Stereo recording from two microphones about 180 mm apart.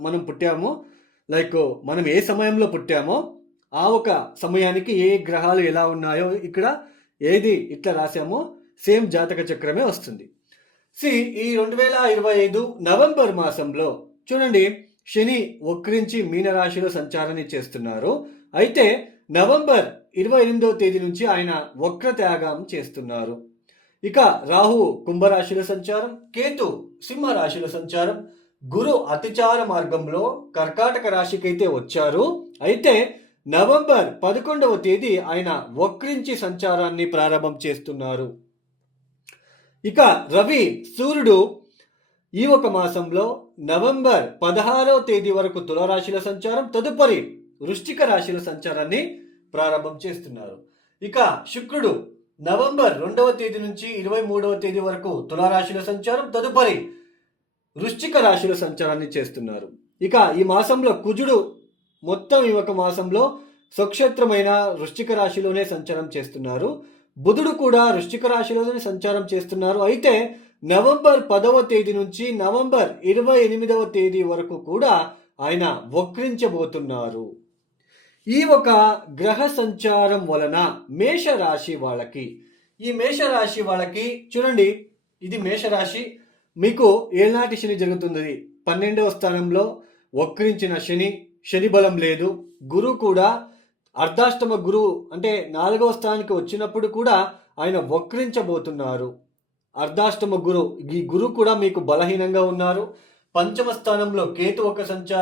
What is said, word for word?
మనం పుట్టామో, లైక్ మనం ఏ సమయంలో పుట్టామో ఆ ఒక సమయానికి ఏ గ్రహాలు ఎలా ఉన్నాయో ఇక్కడ ఏది ఇట్లా రాసామో సేమ్ జాతక చక్రమే వస్తుంది. సి ఈ రెండు వేల ఇరవై ఐదు నవంబర్ మాసంలో చూడండి, శని వక్రించి మీనరాశిలో సంచారాన్ని చేస్తున్నారు. అయితే నవంబర్ ఇరవై ఎనిమిదవ తేదీ నుంచి ఆయన వక్ర త్యాగం చేస్తున్నారు. ఇక రాహు కుంభరాశిలో సంచారం, కేతు సింహరాశిలో సంచారం, గురు అతిచార మార్గంలో కర్కాటక రాశికి అయితే వచ్చారు. అయితే నవంబర్ పదకొండవ తేదీ ఆయన వక్రించి సంచారాన్ని ప్రారంభం చేస్తున్నారు. ఇక రవి సూర్యుడు ఈ ఒక మాసంలో నవంబర్ పదహారవ తేదీ వరకు తులారాశిలో సంచారం, తదుపరి వృశ్చిక రాశిలో సంచారాన్ని ప్రారంభం చేస్తున్నారు. ఇక శుక్రుడు నవంబర్ రెండవ తేదీ నుంచి ఇరవై మూడవ తేదీ వరకు తులారాశిలో సంచారం, తదుపరి వృశ్చిక రాశిలో సంచారాన్ని చేస్తున్నారు. ఇక ఈ మాసంలో కుజుడు మొత్తం ఈ ఒక మాసంలో స్వక్షేత్రమైన వృశ్చిక రాశిలోనే సంచారం చేస్తున్నారు. బుధుడు కూడా వృశ్చిక రాశిలోనే సంచారం చేస్తున్నారు. అయితే నవంబర్ పదవ తేదీ నుంచి నవంబర్ ఇరవై ఎనిమిదవ తేదీ వరకు కూడా ఆయన వక్రించబోతున్నారు. ఈ ఒక గ్రహ సంచారం వలన మేషరాశి వాళ్ళకి ఈ మేషరాశి వాళ్ళకి చూడండి, ఇది మేషరాశి. మీకు ఏనాటి శని జరుగుతుంది? పన్నెండవ స్థానంలో వక్రించిన శని, శని బలం లేదు. గురువు కూడా అర్ధాష్టమ గురువు అంటే నాలుగవ స్థానానికి వచ్చినప్పుడు కూడా ఆయన వక్రించబోతున్నారు. అర్ధాష్టమ గురు ఈ గురువు కూడా మీకు బలహీనంగా ఉన్నారు. పంచమ స్థానంలో కేతు ఒక సంచారం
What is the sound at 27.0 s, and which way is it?
Speech, 30° left (ahead or behind).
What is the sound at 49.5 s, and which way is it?
Speech, 40° left (ahead or behind).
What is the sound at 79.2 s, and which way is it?
Speech, 40° left (ahead or behind).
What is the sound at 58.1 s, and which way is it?
Speech, 45° left (ahead or behind).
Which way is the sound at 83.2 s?
15° left (ahead or behind).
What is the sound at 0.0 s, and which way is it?
Speech, 50° left (ahead or behind).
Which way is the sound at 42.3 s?
35° left (ahead or behind).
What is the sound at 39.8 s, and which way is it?
Speech, 50° left (ahead or behind).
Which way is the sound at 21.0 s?
55° left (ahead or behind).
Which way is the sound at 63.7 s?
40° left (ahead or behind).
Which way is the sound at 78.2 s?
65° left (ahead or behind).